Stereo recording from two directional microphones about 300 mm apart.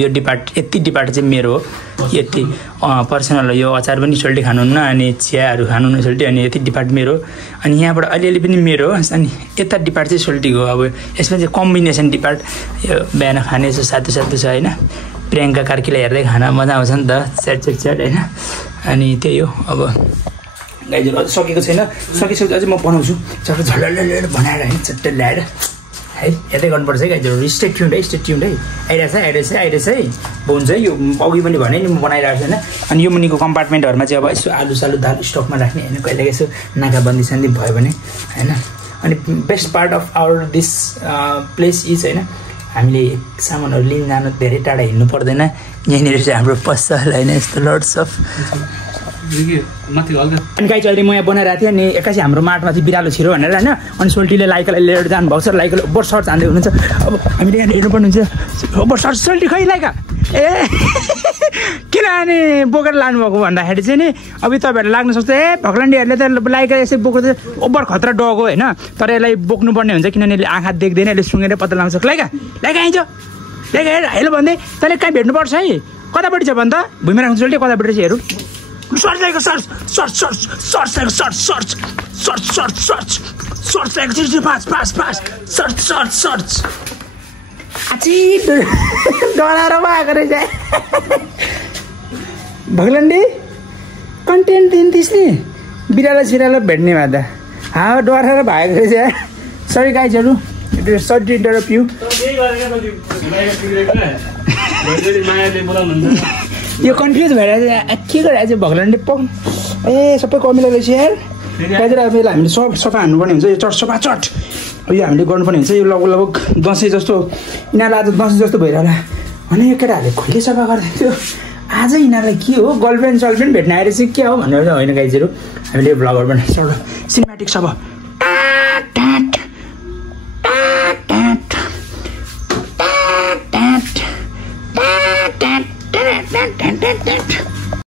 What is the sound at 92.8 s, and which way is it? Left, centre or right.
Speech, centre.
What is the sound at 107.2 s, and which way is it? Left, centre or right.
Speech, centre.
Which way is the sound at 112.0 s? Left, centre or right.
Centre.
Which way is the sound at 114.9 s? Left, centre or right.
Centre.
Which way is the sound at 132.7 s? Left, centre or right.
Centre.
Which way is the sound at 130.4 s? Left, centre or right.
Centre.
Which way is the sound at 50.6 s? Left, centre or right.
Centre.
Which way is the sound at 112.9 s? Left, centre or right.
Centre.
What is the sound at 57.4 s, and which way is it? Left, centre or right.
Speech, right.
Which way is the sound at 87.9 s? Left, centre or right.
Centre.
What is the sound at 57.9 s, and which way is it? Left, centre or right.
Speech, centre.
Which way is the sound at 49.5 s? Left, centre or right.
Left.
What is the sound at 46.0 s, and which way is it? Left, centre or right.
Speech, centre.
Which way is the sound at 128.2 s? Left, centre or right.
Centre.